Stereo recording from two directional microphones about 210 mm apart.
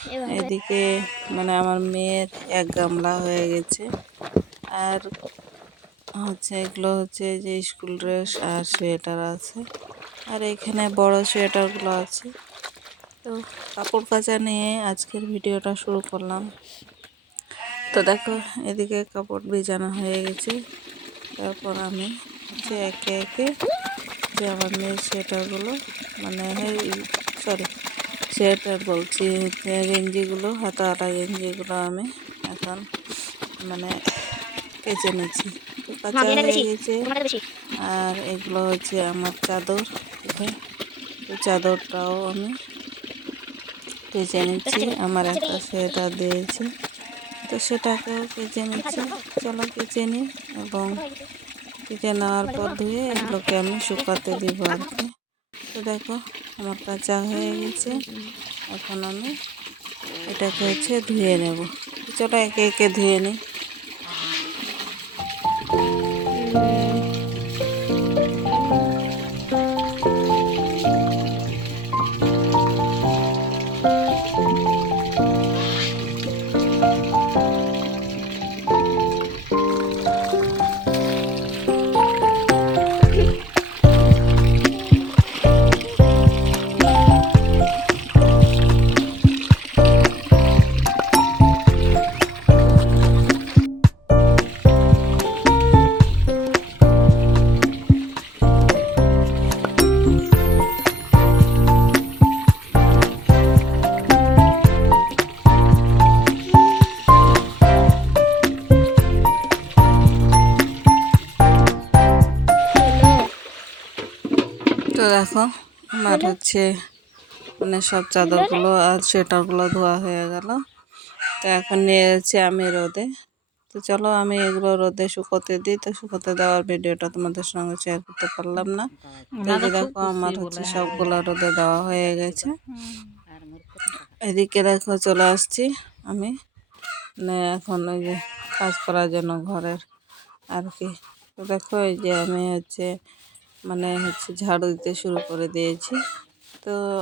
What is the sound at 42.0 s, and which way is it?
Water, 30° right (ahead or behind).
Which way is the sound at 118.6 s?
35° right (ahead or behind).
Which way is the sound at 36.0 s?
30° right (ahead or behind).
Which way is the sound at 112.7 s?
5° left (ahead or behind).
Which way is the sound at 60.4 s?
45° right (ahead or behind).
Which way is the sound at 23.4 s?
Centre (ahead or behind).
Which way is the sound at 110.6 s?
5° right (ahead or behind).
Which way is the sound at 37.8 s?
30° right (ahead or behind).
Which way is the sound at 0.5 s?
30° right (ahead or behind).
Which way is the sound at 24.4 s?
25° right (ahead or behind).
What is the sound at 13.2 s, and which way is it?
Speech, 25° right (ahead or behind).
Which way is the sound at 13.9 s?
45° right (ahead or behind).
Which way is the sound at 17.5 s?
20° right (ahead or behind).